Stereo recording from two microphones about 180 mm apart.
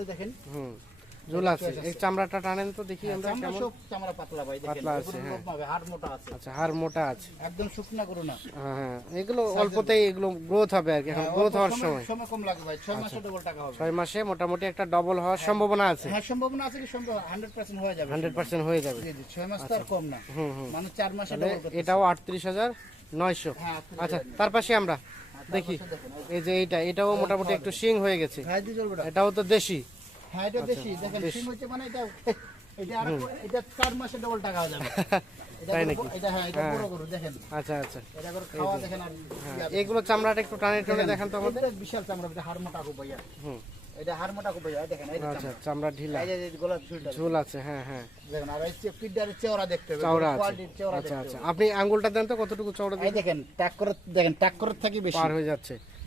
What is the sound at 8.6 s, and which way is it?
Speech, 5° right (ahead or behind).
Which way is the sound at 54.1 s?
30° right (ahead or behind).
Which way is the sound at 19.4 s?
60° left (ahead or behind).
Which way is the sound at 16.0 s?
50° left (ahead or behind).